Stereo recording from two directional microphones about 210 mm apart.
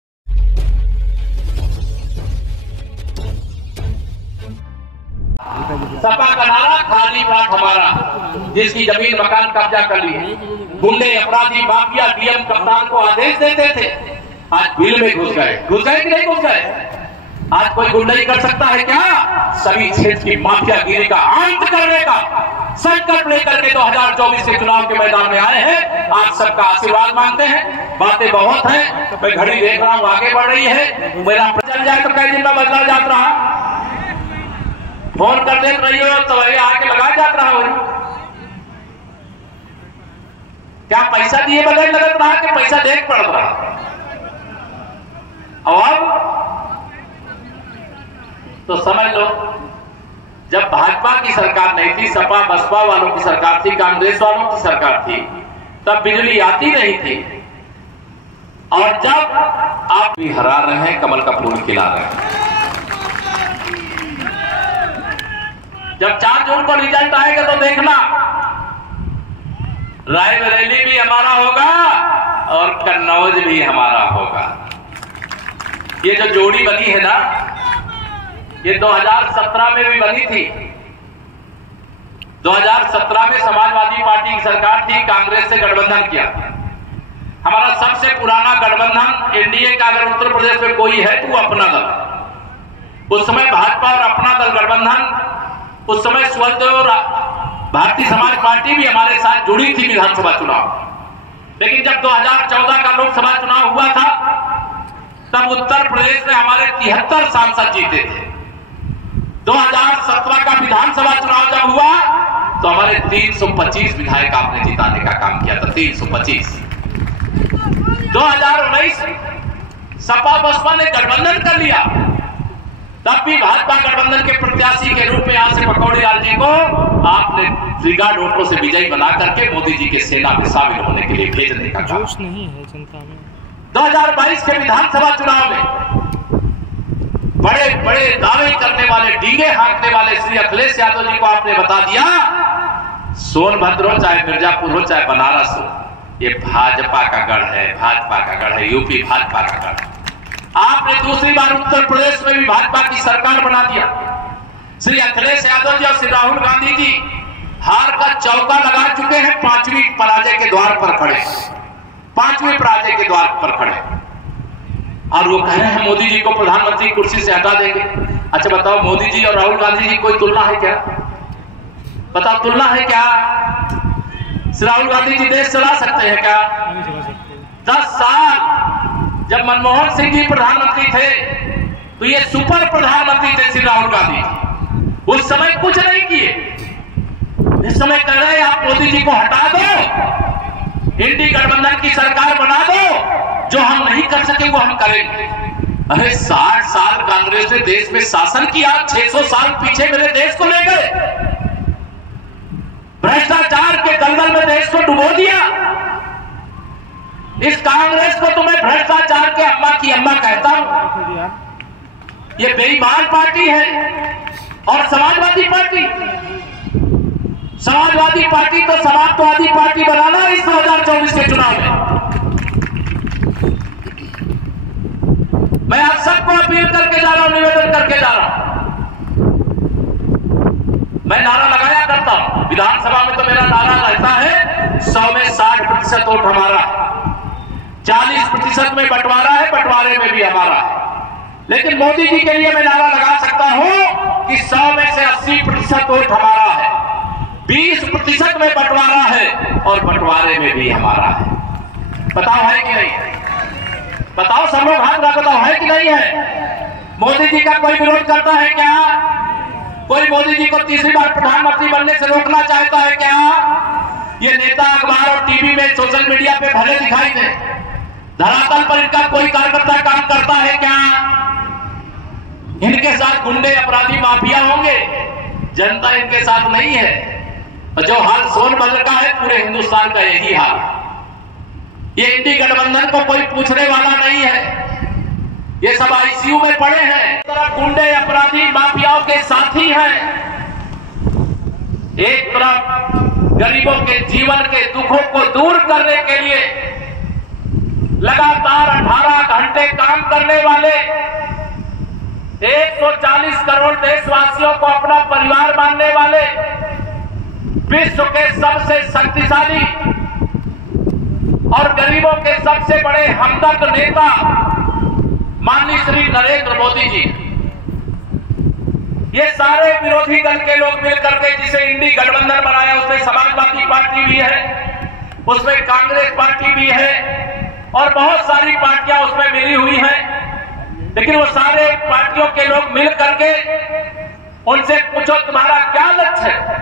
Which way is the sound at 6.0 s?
35° left (ahead or behind).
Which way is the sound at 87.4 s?
25° left (ahead or behind).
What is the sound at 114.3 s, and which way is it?
A man's voice, 25° left (ahead or behind).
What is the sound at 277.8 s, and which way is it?
A man's voice, 25° left (ahead or behind).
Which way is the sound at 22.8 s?
30° left (ahead or behind).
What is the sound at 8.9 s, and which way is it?
A man's voice, 40° left (ahead or behind).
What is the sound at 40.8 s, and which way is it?
A man's voice, 25° left (ahead or behind).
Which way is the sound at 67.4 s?
25° left (ahead or behind).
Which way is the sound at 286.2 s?
25° left (ahead or behind).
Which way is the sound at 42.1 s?
25° left (ahead or behind).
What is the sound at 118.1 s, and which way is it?
A man's voice, 25° left (ahead or behind).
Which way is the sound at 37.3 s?
20° left (ahead or behind).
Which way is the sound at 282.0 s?
40° left (ahead or behind).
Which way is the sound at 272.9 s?
40° left (ahead or behind).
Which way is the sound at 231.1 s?
25° left (ahead or behind).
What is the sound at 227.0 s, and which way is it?
A man's voice, 25° left (ahead or behind).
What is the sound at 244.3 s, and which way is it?
A man's voice, 40° left (ahead or behind).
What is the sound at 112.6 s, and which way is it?
A man's voice, 25° left (ahead or behind).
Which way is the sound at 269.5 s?
40° left (ahead or behind).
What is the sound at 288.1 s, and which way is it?
A man's voice, 35° left (ahead or behind).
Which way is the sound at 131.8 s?
25° left (ahead or behind).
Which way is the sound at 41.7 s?
40° left (ahead or behind).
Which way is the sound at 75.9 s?
35° left (ahead or behind).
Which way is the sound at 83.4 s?
35° left (ahead or behind).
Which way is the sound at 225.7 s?
25° left (ahead or behind).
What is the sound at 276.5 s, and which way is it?
A man's voice, 40° left (ahead or behind).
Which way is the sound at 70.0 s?
25° left (ahead or behind).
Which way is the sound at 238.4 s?
35° left (ahead or behind).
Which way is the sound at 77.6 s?
60° left (ahead or behind).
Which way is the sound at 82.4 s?
25° left (ahead or behind).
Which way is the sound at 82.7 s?
40° left (ahead or behind).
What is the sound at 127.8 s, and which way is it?
A man's voice, 25° left (ahead or behind).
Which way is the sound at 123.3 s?
25° left (ahead or behind).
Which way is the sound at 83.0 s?
25° left (ahead or behind).